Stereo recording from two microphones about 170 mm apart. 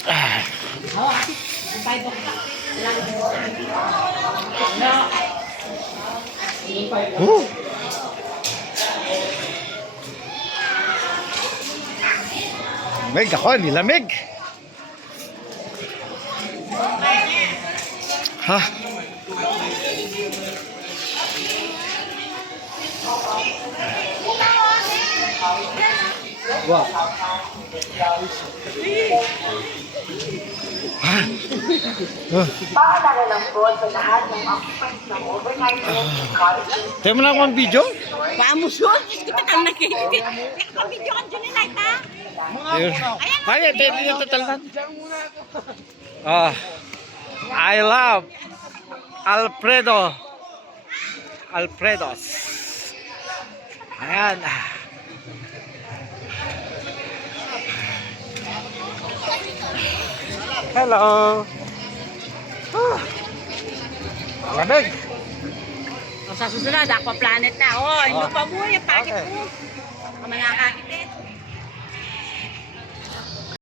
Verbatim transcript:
Oh. Lamig ako, nilamig. Ha? Wow. Paalala lang po sa lahat ng occupants ng overnight college. Tayo mo lang akong video? Vamos yun! Kita kang nakikita. Naka-video ka dyan night, ha? Kaya, tayo dito tatalatan. Ah, I love Alfredo. Alfredos. Ayan. Hello. Ah. Lamig. O sa susunod, Aqua Planet na. Oh, oh. Yung pa mo, yung packet okay. Mo. Kamanakakit eh.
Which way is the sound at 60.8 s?
30° left (ahead or behind).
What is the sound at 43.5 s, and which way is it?
A woman's voice, 45° left (ahead or behind).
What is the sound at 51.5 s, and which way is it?
Snake, 10° left (ahead or behind).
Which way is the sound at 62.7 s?
10° left (ahead or behind).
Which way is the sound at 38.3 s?
45° left (ahead or behind).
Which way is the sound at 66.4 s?
20° left (ahead or behind).